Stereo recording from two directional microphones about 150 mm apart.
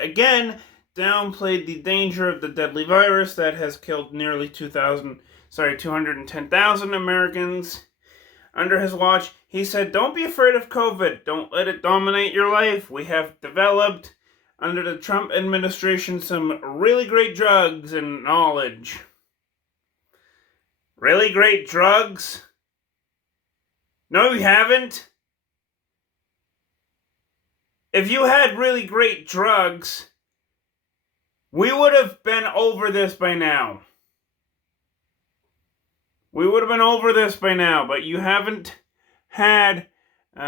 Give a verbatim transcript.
again downplayed the danger of the deadly virus that has killed nearly two thousand, sorry, two hundred ten thousand Americans under his watch. He said, don't be afraid of COVID. Don't let it dominate your life. We have developed, under the Trump administration, some really great drugs and knowledge. Really great drugs? No, you haven't. If you had really great drugs, we would have been over this by now. We would have been over this by now, but you haven't had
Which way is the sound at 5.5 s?
15° left (ahead or behind).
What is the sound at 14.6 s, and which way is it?
Speech, 20° left (ahead or behind).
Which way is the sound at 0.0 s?
25° left (ahead or behind).